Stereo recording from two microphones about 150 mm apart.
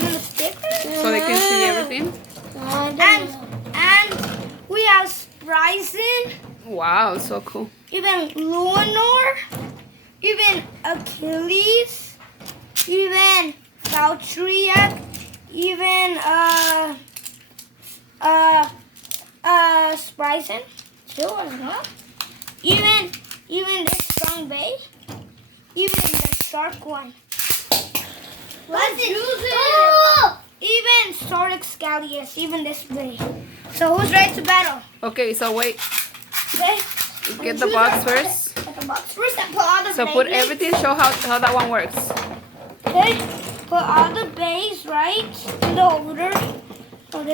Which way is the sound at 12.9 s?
20° right (ahead or behind).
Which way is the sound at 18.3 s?
20° right (ahead or behind).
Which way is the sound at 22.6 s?
30° right (ahead or behind).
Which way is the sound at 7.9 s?
25° right (ahead or behind).